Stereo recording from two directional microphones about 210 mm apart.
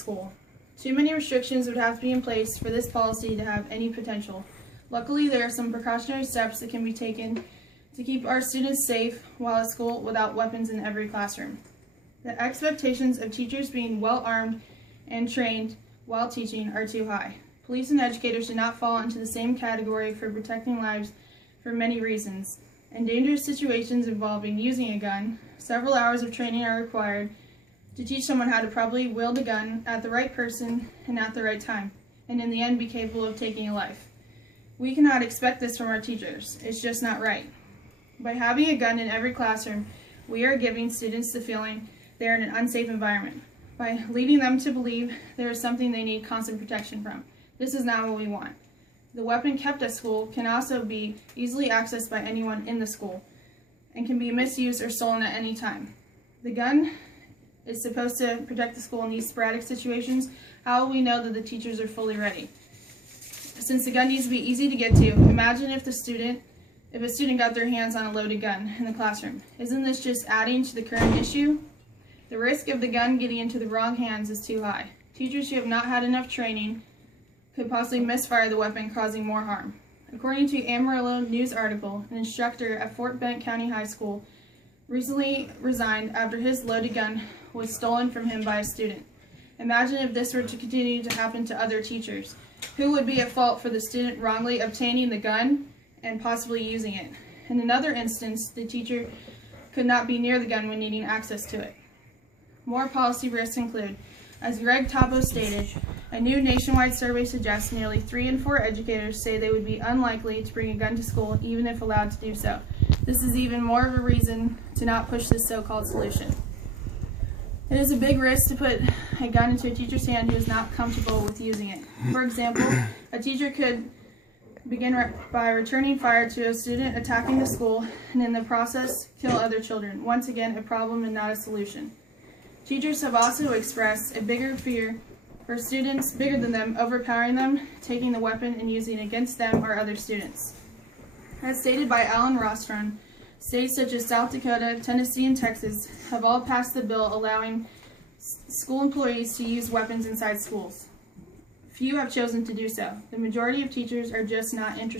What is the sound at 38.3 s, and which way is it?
Speech, 15° right (ahead or behind).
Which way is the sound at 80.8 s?
15° right (ahead or behind).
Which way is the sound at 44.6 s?
15° right (ahead or behind).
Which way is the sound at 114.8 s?
5° right (ahead or behind).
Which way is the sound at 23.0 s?
15° right (ahead or behind).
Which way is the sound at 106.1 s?
15° right (ahead or behind).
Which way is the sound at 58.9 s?
15° right (ahead or behind).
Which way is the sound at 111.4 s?
15° right (ahead or behind).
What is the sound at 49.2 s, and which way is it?
Speech, 15° right (ahead or behind).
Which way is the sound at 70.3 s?
15° right (ahead or behind).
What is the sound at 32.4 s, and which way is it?
Speech, 15° right (ahead or behind).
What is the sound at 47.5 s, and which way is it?
Speech, 15° right (ahead or behind).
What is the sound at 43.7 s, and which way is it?
Speech, 15° right (ahead or behind).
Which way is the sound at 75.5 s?
15° right (ahead or behind).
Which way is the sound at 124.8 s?
15° right (ahead or behind).